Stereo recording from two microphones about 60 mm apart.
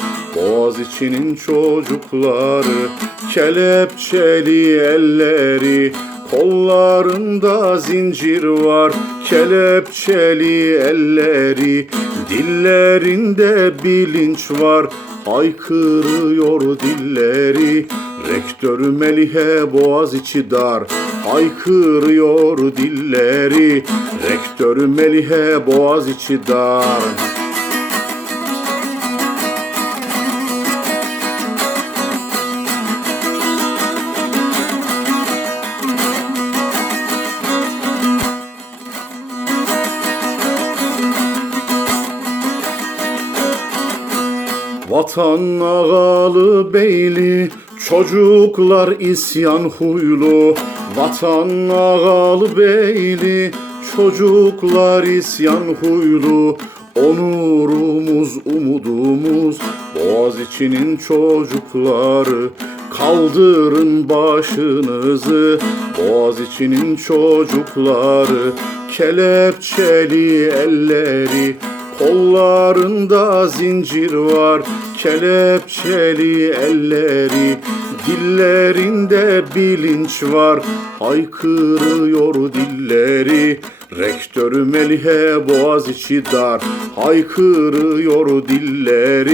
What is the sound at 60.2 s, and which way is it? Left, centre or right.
Mantra, right.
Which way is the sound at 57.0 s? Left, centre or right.
Right.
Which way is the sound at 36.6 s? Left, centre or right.
Left.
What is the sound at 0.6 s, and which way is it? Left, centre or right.
Music, right.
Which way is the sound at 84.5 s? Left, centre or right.
Right.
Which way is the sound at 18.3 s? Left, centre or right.
Right.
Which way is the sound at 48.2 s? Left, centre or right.
Right.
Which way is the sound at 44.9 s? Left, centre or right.
Right.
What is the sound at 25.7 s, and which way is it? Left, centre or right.
Speech, right.